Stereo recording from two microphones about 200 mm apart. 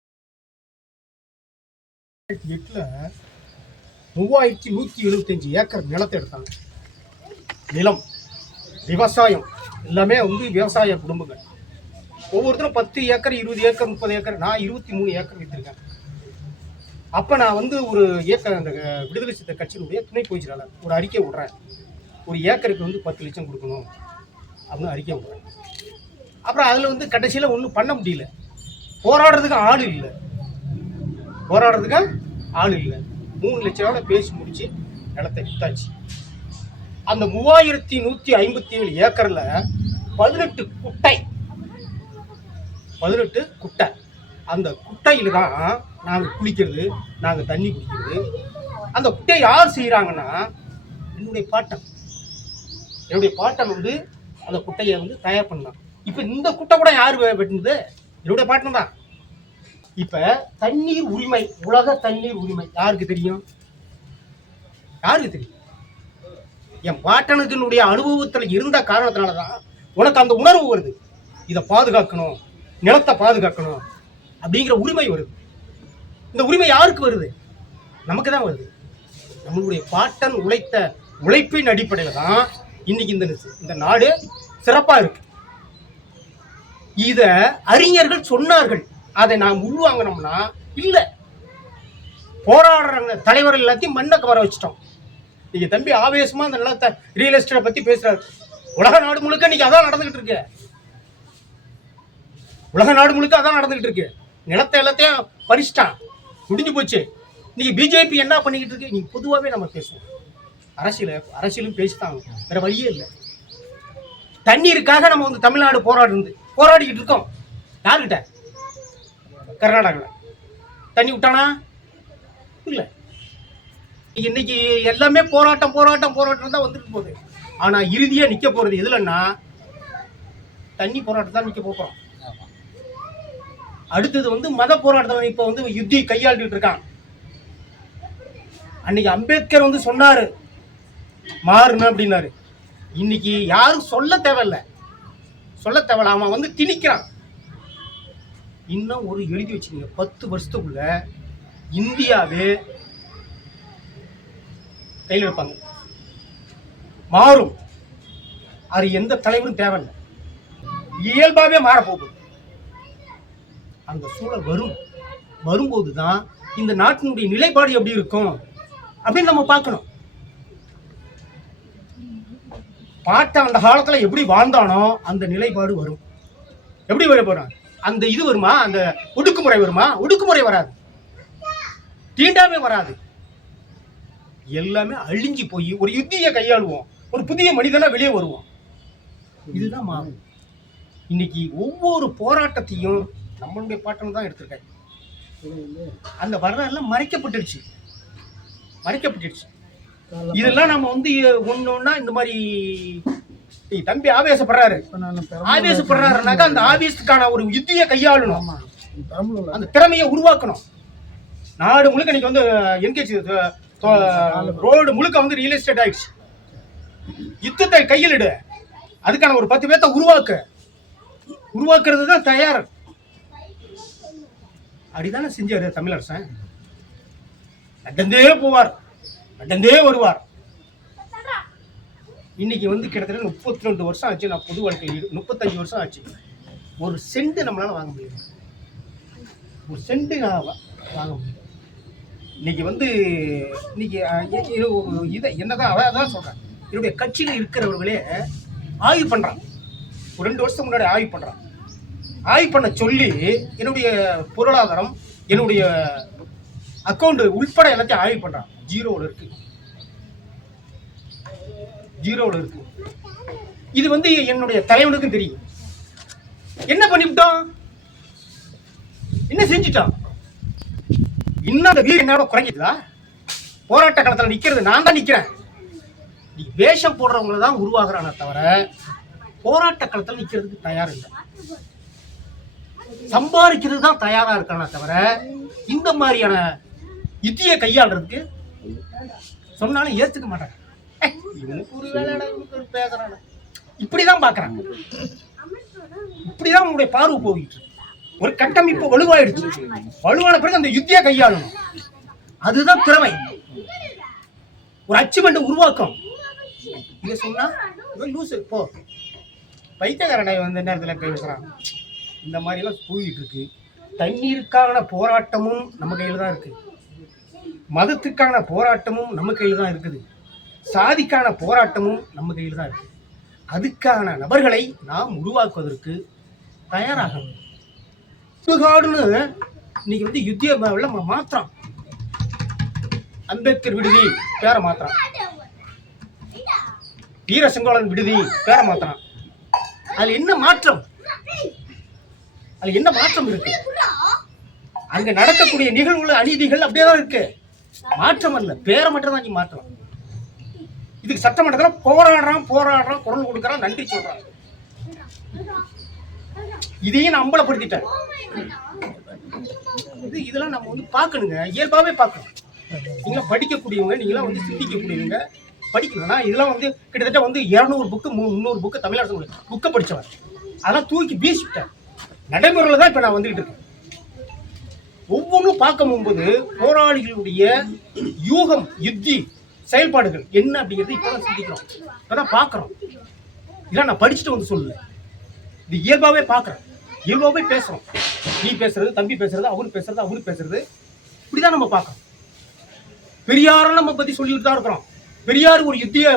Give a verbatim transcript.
எட்டுல மூவாயிரத்தி நூற்றி எழுபத்தஞ்சு ஏக்கர் நிலத்தை எடுத்தாங்க. நிலம், விவசாயம் எல்லாமே வந்து விவசாய குடும்பங்கள். ஒவ்வொருத்தரும் பத்து ஏக்கர், இருபது ஏக்கர், முப்பது ஏக்கர். நான் இருபத்தி மூணு ஏக்கர் விற்றுருக்கேன். அப்போ நான் வந்து ஒரு ஏக்கர் அந்த விடுதலை சிறுத்தை கட்சியினுடைய துணை பொதுச்செயலாளர் ஒரு அறிக்கை விட்றேன். ஒரு ஏக்கருக்கு வந்து பத்து லட்சம் கொடுக்கணும் அப்படின்னு அறிக்கை விட்றேன். அப்புறம் அதில் வந்து கடைசியில் ஒன்றும் பண்ண முடியல. போராடுறதுக்கு ஆள் இல்லை போராடுறதுக்கு ஆள் இல்லை மூணு லட்சம் ரூபாய் பேசி முடிச்சு நிலத்தை வித்தாச்சு. அந்த மூவாயிரத்தி நூற்றி ஐம்பத்தி ஏழு ஏக்கரில் பதினெட்டு குட்டை பதினெட்டு குட்டை அந்த குட்டையில் தான் நாங்கள் குளிக்கிறது, நாங்கள் தண்ணி குடிக்கிறது. அந்த குட்டையை யார் செய்கிறாங்கன்னா என்னுடைய பாட்டன் என்னுடைய பாட்டன் வந்து அந்த குட்டையை வந்து தயார் பண்ணான். இப்போ இந்த குட்டை கூட யார் வெட்டினது? என்னுடைய பாட்டன் தான். இப்போ தண்ணீர் உரிமை, உலக தண்ணீர் உரிமை யாருக்கு தெரியும்? யாருக்கு தெரியும்? என் பாட்டனுக்குனுடைய அனுபவத்தில் இருந்த காரணத்தினால தான் உனக்கு அந்த உணர்வு வருது. இதை பாதுகாக்கணும், நிலத்தை பாதுகாக்கணும் அப்படிங்கிற உரிமை வருது. இந்த உரிமை யாருக்கு வருது? நமக்கு தான் வருது. நம்மளுடைய பாட்டன் உழைத்த உழைப்பின் அடிப்படையில் தான் இன்னைக்கு இந்த இந்த நாடு சிறப்பாக இருக்கு. இதை அறிஞர்கள் சொன்னார்கள். அதை நாம் உள்வாங்கினோம்னா இல்லை. போராடுற தலைவர்கள் எல்லாத்தையும் மண்ணக்க வர வச்சுட்டோம். நீங்க தம்பி ஆவேசமா அந்த நிலத்தை ரியல் எஸ்டேட்டை பத்தி பேசுறாரு. உலக நாடு முழுக்க இன்னைக்கு அதான் நடந்துகிட்டு இருக்கு. உலக நாடு முழுக்க அதான் நடந்துகிட்டு இருக்கு. நிலத்தை எல்லாத்தையும் பறிச்சிட்டான், முடிஞ்சு போச்சு. இன்னைக்கு பிஜேபி என்ன பண்ணிக்கிட்டு இருக்கு? நீங்க பொதுவாகவே நம்ம பேசுவோம். அரசியல அரசியலும் பேசிட்டாங்க, வேற வழியே இல்லை. தண்ணீருக்காக நம்ம வந்து தமிழ்நாடு போராடு போராடிக்கிட்டு இருக்கோம். யாருக்கிட்ட? கர்நாடகாவில் தண்ணி விட்டானா? இல்லை. இன்னைக்கு எல்லாமே போராட்டம் போராட்டம் போராட்டம் தான் வந்துட்டு போகுது. ஆனால் இறுதியாக நிற்க போகிறது எதுலன்னா தண்ணி போராட்டம் தான் நிற்க போகிறோம். அடுத்தது வந்து மத போராட்டம். இப்போ வந்து யுத்தி கையாளுட்டு இருக்கான். அன்னைக்கு அம்பேத்கர் வந்து சொன்னாரு மாறுன அப்படின்னாரு. இன்னைக்கு யாரும் சொல்ல தேவையில்ல சொல்ல தேவையில்ல அவன் வந்து திணிக்கிறான். இன்னும் ஒரு எழுதி வச்சுக்கீங்க, பத்து வருஷத்துக்குள்ள இந்தியாவே கையில் வைப்பாங்க, மாறும். அது எந்த தலைவரும் தேவையில்லை, இயல்பாகவே மாற போகுது. அந்த சூழல் வரும். வரும்போது தான் இந்த நாட்டினுடைய நிலைப்பாடு எப்படி இருக்கும் அப்படின்னு நம்ம பார்க்கணும். பாட்டை அந்த காலத்தில் எப்படி வாழ்ந்தானோ அந்த நிலைப்பாடு வரும். எப்படி வர போறான்? அந்த இது வருமா? அந்த ஒடுக்குமுறை வருமா? ஒடுக்குமுறை வராது, தீண்டாமே வராது. எல்லாமே அழிஞ்சு போய் ஒரு யுத்தியை கையாளுவோம், ஒரு புதிய மனிதனா வெளியே வருவோம். இதுதான் மாறும். இன்னைக்கு ஒவ்வொரு போராட்டத்தையும் நம்மளுடைய பாட்டன் தான் எடுத்திருக்காங்க. அந்த வரலாறுலாம் மறைக்கப்பட்டுடுச்சு மறைக்கப்பட்டுடுச்சு இதெல்லாம் நம்ம வந்து ஒன்று ஒன்றா இந்த மாதிரி தம்பி ஆவேசப்படுறாரு. ஆவேசப்படுறாருனாக்கா அந்த ஆவேசத்துக்கான ஒரு யுத்தியை கையாளணும், அந்த திறமையை உருவாக்கணும். நாடு முழுக்க இன்னைக்கு வந்து என்கேஜி ரோடு முழுக்க வந்து ரியல் எஸ்டேட் ஆயிடுச்சு. யுத்தத்தை கையிலிடு, அதுக்கான ஒரு பத்து பேர்த்த உருவாக்க உருவாக்குறது தான் தயார். அப்படிதானே செஞ்சாரு தமிழரசன். நடந்தே போவார், நடந்தே வருவார். இன்னைக்கு வந்து கிட்டத்தட்ட முப்பத்தி ரெண்டு வருஷம் ஆச்சு. நான் பொது வாழ்க்கையில் முப்பத்தஞ்சு வருஷம் ஆச்சு. ஒரு சென்ட் நம்மளால வாங்க முடியும், ஒரு சென்ட் வாங்க முடியும். இன்னைக்கு வந்து இன்னைக்கு இதை என்னதான் அதான் சொல்றேன். என்னுடைய கட்சியில் இருக்கிறவர்களே ஆய்வு பண்றான். ஒரு ரெண்டு வருஷத்துக்கு முன்னாடி ஆய்வு பண்றான். ஆய்வு பண்ண சொல்லி என்னுடைய பொருளாதாரம், என்னுடைய அக்கௌண்ட் உள்பட எல்லாத்தையும் ஆய்வு பண்றான். ஜீரோவில் இருக்கு, ஜீரோவில் இருக்கு. இது வந்து என்னுடைய தலைவனுக்கும் தெரியும். என்ன பண்ணிவிட்டோம், என்ன செஞ்சுட்டான்? இன்னும் அந்த வீடு என்னோட குறைக்குதா? போராட்ட காலத்தில் நிற்கிறது நான் தான் நிற்கிறேன். வேஷம் போடுறவங்களை தான் உருவாகிறானே தவிர போராட்ட காலத்தில் நிற்கிறதுக்கு தயார் இல்லை. சம்பாதிக்கிறது தான் தயாரா இருக்கானே தவிர இந்த மாதிரியான யுத்தியை கையாளுறதுக்கு சொன்னாலும் ஏற்றுக்க மாட்டாங்க. இவனுக்கு ஒரு வேலை, இவனுக்கு ஒரு பேசுறான, இப்படிதான் பாக்குறாங்க. இப்படிதான் உங்களுடைய பார்வை போயிட்டு. ஒரு கட்டமைப்பு வலுவாயிடுச்சு. வலுவான பிறகு அந்த யுத்தியை கையாளணும். அதுதான் திறமை, ஒரு அச்சீவ்மெண்ட் உருவாக்கும். இதை சொன்னா லூசு போ பைத்தியக்காரனை வந்து நேரத்தில் பேசுறான். இந்த மாதிரிலாம் போயிட்டு இருக்கு. தண்ணீருக்கான போராட்டமும் நம்ம கையில் தான் இருக்கு. மதத்துக்கான போராட்டமும் நம்ம கையில் தான் இருக்குது. சாதிக்கான போராட்டமும் நம்ம கையில் தான் இருக்கு. அதுக்கான நபர்களை நாம் உருவாக்குவதற்கு தயாராகணும். சுடுகாடுன்னு இன்னைக்கு வந்து யுத்திய மாத்திரம் அம்பேத்கர் விடுதி பேரை மாத்திரம், வீர செங்கோலன் விடுதி பேரை மாத்திரம். அதுல என்ன மாற்றம்? அதுல என்ன மாற்றம் இருக்கு? அங்க நடக்கக்கூடிய நிகழ்வுகள், அநீதிகள் அப்படியேதான் இருக்கு. மாற்றம் அல்ல, பேரை மட்டும் தான் நீ மாற்றலாம். இதுக்கு சட்டமன்றத்தில் போராடுறான் போராடுறான் குரல் கொடுக்கறான், நன்றி சொல்றான். இதையும் நான் அம்பலப்படுத்திட்டேன். இது இதெல்லாம் நம்ம வந்து பார்க்கணுங்க, இயல்பாவே பார்க்கணும். நீங்களாம் படிக்கக்கூடியவங்க, நீங்களாம் வந்து சிந்திக்கக்கூடியவங்க படிக்கணும்னா இதெல்லாம் வந்து கிட்டத்தட்ட வந்து இருநூறு புக்கு முந்நூறு புக்கு தமிழரசு புக்கை படித்தவன். அதெல்லாம் தூக்கி வீசிட்டேன். நடைமுறையில் தான் இப்போ நான் வந்துகிட்டு இருக்கேன். ஒவ்வொன்றும் பார்க்கும் போது போராளிகளுடைய யூகம், யுத்தி, செயல்பாடுகள் என்ன அப்படிங்கிறது இப்போதான் சிந்திக்கிறோம், இப்போதான் பார்க்குறோம். இதெல்லாம் நான் படிச்சுட்டு வந்து சொல்லல, இது இயல்பாகவே பார்க்குறேன், இயல்பாகவே பேசுகிறோம். நீ பேசுறது, தம்பி பேசுறது, அவரு பேசுறது, அவரு பேசுறது, இப்படிதான் நம்ம பார்க்குறோம். பெரியாரை நம்ம பற்றி சொல்லிட்டு தான் இருக்கிறோம். பெரியார் ஒரு யுத்திய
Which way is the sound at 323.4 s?
10° left (ahead or behind).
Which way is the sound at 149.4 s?
10° left (ahead or behind).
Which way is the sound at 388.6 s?
10° left (ahead or behind).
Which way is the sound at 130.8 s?
10° left (ahead or behind).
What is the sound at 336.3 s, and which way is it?
Children playing, 50° left (ahead or behind).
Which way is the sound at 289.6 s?
10° left (ahead or behind).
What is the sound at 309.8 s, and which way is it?
Speech, 10° left (ahead or behind).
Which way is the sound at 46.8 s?
10° left (ahead or behind).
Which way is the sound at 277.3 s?
5° left (ahead or behind).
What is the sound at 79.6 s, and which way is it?
Speech, 5° left (ahead or behind).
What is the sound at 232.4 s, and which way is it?
A man's voice, 10° left (ahead or behind).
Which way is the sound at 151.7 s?
10° left (ahead or behind).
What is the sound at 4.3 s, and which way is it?
Speech, 20° left (ahead or behind).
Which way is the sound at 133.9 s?
10° left (ahead or behind).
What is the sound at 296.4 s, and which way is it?
A man's voice, 10° left (ahead or behind).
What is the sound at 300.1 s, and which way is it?
A man's voice, 10° left (ahead or behind).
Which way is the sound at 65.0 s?
5° left (ahead or behind).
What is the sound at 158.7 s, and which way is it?
A man's voice, 10° left (ahead or behind).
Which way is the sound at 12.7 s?
10° left (ahead or behind).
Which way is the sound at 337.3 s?
10° left (ahead or behind).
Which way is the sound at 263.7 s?
10° left (ahead or behind).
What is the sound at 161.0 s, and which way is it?
A man's voice, 10° left (ahead or behind).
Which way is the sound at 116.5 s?
10° left (ahead or behind).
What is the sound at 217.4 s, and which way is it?
A man's voice, 5° left (ahead or behind).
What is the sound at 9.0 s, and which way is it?
A man's voice, 5° left (ahead or behind).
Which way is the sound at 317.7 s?
10° left (ahead or behind).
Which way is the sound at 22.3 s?
5° left (ahead or behind).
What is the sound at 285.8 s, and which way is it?
A man's voice, 5° left (ahead or behind).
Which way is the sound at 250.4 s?
10° left (ahead or behind).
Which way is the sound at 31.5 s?
10° left (ahead or behind).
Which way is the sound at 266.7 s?
10° left (ahead or behind).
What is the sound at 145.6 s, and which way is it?
A man's voice, 5° left (ahead or behind).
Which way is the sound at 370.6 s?
10° left (ahead or behind).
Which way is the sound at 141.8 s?
10° left (ahead or behind).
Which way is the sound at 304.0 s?
50° left (ahead or behind).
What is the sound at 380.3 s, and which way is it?
A man's voice, 10° left (ahead or behind).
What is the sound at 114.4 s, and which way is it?
A man's voice, 10° left (ahead or behind).